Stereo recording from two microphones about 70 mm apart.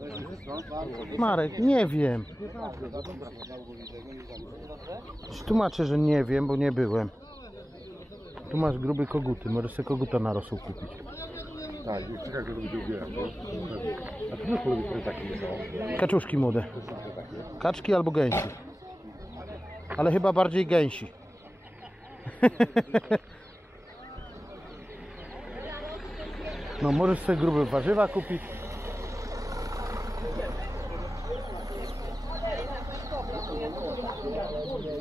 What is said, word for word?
Marek, nie wiem. Tłumaczę, że nie wiem, bo nie byłem. Tu masz gruby koguty, możesz sobie koguta na rosół kupić. Tak, czekaj, że lubię ubierać. A ty co lubisz takie są? Kaczuszki młode. Kaczki albo gęsi. Ale chyba bardziej gęsi. No możesz sobie grube warzywa kupić.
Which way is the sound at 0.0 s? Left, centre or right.
Right.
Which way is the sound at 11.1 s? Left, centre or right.
Left.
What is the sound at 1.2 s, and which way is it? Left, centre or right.
Speech, left.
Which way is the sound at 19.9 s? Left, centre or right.
Centre.